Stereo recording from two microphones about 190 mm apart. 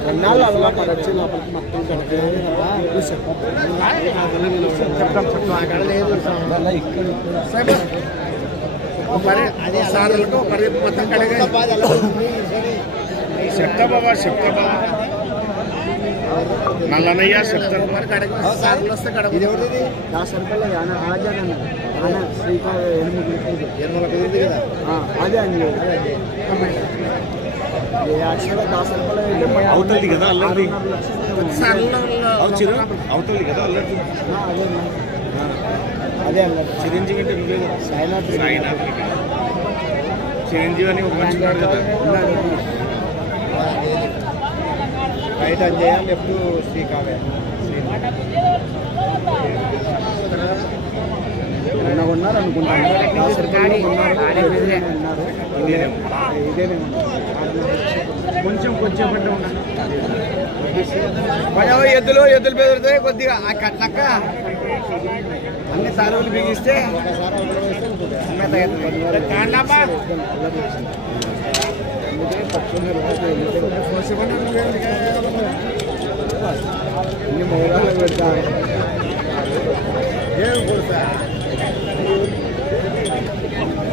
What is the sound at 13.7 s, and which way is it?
A man's voice, 50° right (ahead or behind).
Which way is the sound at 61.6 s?
60° left (ahead or behind).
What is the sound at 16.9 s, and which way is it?
A man's voice, 55° right (ahead or behind).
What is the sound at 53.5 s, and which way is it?
A man's voice, 60° left (ahead or behind).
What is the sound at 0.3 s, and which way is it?
Speech, 35° right (ahead or behind).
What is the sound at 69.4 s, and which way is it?
Speech, 40° left (ahead or behind).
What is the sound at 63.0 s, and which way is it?
Speech, 55° left (ahead or behind).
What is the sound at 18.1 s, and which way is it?
A man's voice, 40° left (ahead or behind).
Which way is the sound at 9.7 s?
50° left (ahead or behind).